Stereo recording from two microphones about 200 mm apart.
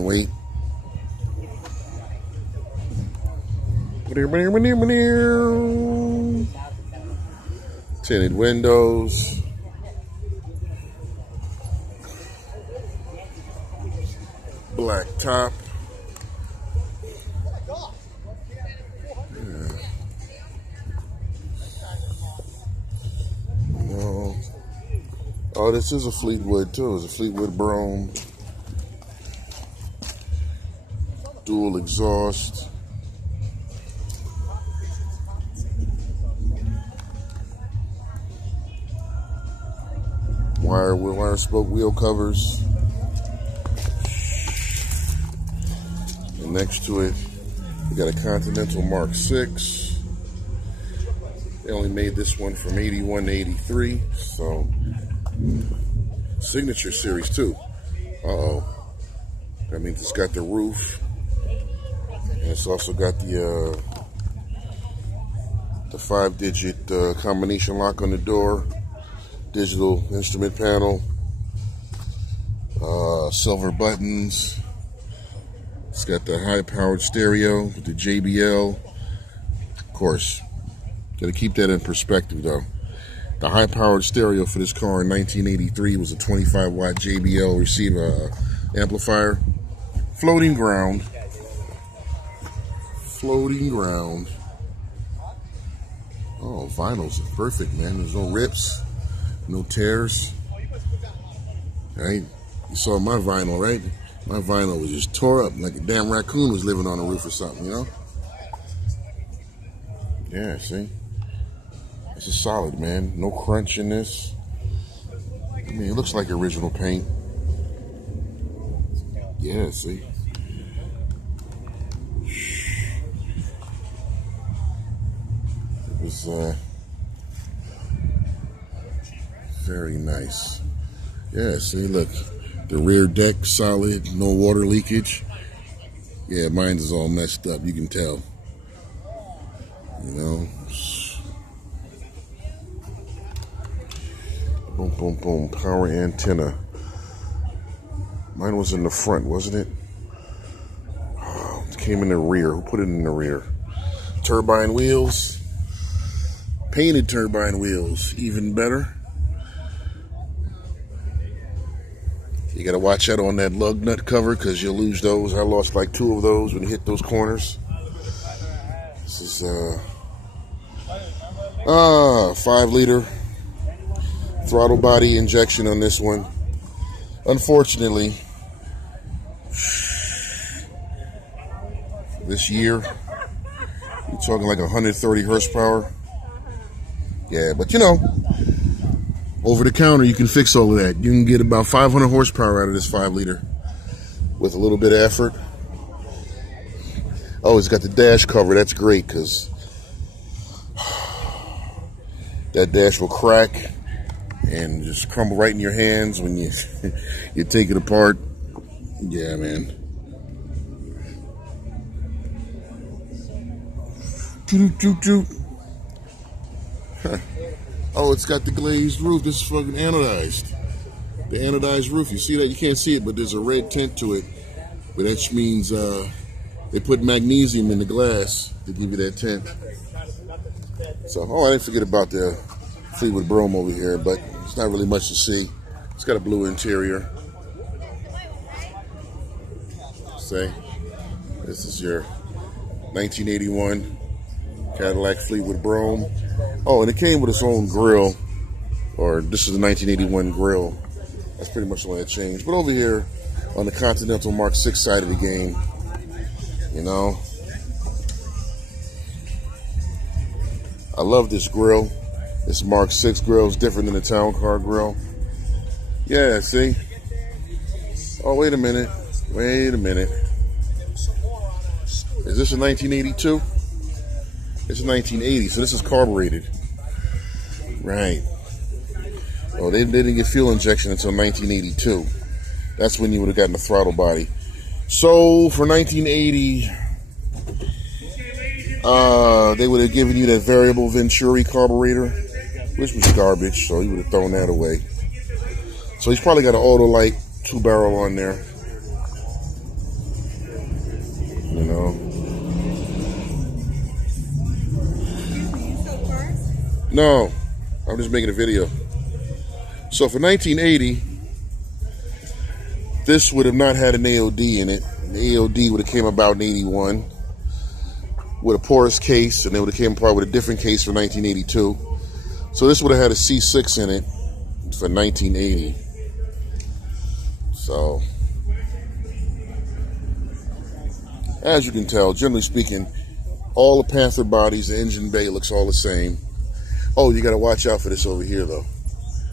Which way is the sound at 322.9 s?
15° left (ahead or behind).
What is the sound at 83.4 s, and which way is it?
Speech, 10° left (ahead or behind).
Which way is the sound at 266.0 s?
15° left (ahead or behind).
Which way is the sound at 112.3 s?
5° right (ahead or behind).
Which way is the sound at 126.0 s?
20° right (ahead or behind).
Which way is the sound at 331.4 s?
15° left (ahead or behind).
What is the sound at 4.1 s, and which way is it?
Speech, 10° right (ahead or behind).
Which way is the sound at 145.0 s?
10° left (ahead or behind).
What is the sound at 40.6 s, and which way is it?
Speech, 15° left (ahead or behind).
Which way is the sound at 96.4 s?
20° right (ahead or behind).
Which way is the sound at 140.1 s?
40° right (ahead or behind).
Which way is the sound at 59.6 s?
10° right (ahead or behind).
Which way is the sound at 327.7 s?
25° left (ahead or behind).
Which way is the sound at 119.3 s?
10° right (ahead or behind).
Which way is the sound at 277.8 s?
Centre (ahead or behind).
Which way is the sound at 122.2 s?
5° right (ahead or behind).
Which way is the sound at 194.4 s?
15° left (ahead or behind).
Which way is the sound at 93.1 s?
30° right (ahead or behind).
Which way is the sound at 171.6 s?
20° left (ahead or behind).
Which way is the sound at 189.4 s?
25° left (ahead or behind).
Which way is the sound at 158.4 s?
10° right (ahead or behind).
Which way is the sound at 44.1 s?
10° left (ahead or behind).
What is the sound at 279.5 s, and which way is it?
Speech, 20° left (ahead or behind).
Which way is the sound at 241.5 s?
Centre (ahead or behind).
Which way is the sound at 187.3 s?
15° left (ahead or behind).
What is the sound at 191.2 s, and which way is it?
Speech, 10° right (ahead or behind).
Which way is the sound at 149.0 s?
15° left (ahead or behind).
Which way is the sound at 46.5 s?
10° right (ahead or behind).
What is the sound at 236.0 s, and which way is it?
Speech, 5° right (ahead or behind).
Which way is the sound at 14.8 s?
10° right (ahead or behind).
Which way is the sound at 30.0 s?
10° right (ahead or behind).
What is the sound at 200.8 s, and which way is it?
Snort, 20° left (ahead or behind).